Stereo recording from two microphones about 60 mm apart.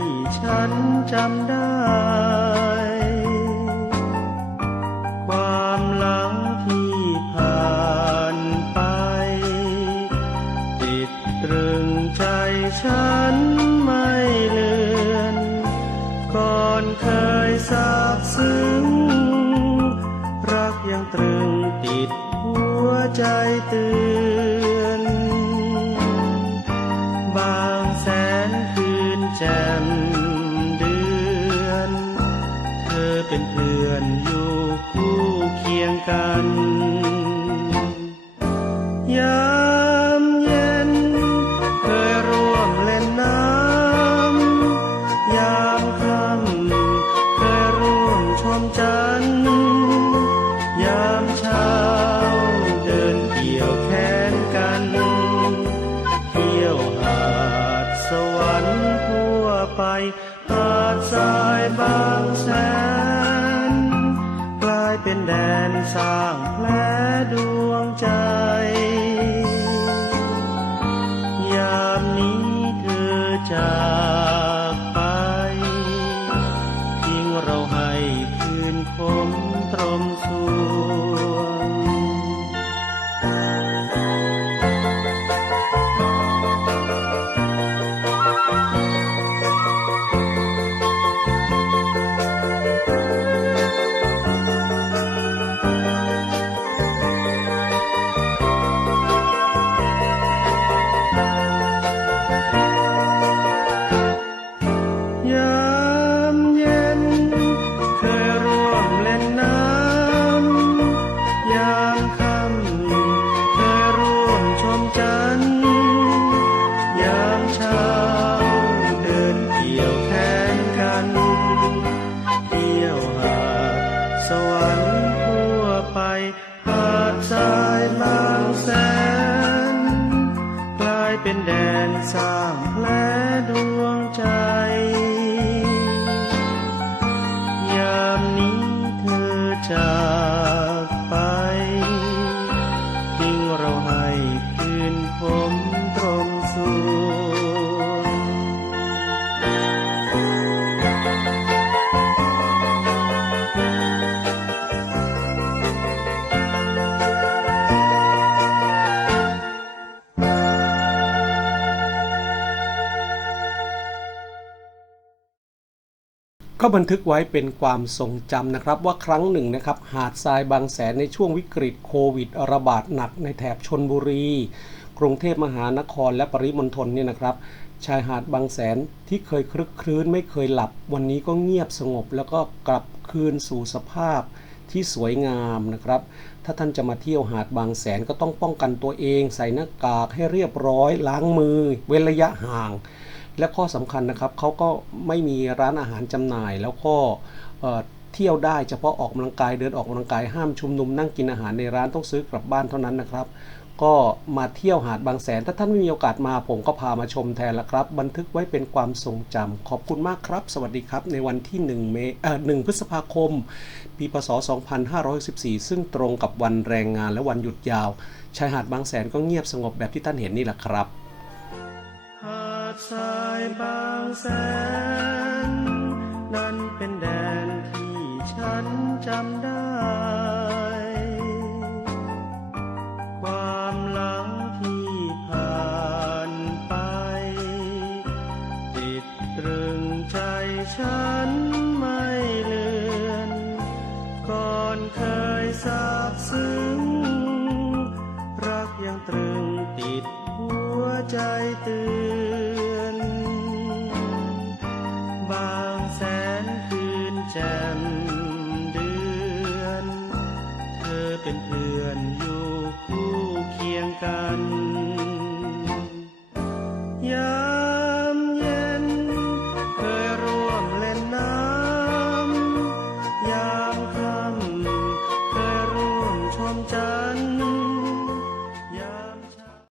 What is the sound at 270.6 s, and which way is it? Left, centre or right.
Music, left.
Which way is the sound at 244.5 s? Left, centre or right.
Left.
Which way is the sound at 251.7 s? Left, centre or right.
Left.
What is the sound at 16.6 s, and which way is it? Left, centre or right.
Music, left.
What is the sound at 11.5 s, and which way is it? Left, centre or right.
Music, left.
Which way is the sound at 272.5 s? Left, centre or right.
Left.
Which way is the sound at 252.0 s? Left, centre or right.
Centre.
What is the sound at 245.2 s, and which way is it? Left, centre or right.
Music, left.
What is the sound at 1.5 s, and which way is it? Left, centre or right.
Music, left.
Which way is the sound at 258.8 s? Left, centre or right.
Left.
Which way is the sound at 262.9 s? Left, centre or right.
Left.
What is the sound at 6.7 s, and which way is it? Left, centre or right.
Music, left.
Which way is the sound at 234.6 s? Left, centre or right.
Left.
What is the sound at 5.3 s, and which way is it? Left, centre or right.
Music, left.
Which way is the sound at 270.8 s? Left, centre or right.
Left.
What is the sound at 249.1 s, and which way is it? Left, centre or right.
Music, left.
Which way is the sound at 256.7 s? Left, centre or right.
Left.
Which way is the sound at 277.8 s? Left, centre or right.
Left.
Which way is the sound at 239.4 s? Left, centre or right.
Left.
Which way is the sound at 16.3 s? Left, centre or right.
Left.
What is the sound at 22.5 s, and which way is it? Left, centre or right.
Music, left.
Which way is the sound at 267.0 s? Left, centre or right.
Left.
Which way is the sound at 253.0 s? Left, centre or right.
Left.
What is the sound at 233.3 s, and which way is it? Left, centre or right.
Music, left.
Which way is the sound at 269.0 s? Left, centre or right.
Left.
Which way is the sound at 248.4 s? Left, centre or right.
Left.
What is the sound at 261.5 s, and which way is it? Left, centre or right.
Music, left.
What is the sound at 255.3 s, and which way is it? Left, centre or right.
Music, left.